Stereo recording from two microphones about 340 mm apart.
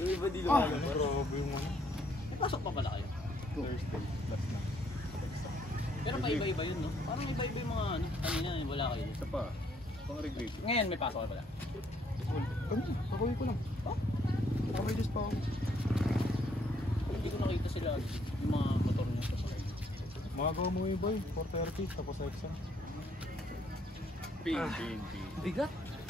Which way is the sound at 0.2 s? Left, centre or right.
Centre.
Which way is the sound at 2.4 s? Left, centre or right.
Centre.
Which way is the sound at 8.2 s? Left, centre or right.
Centre.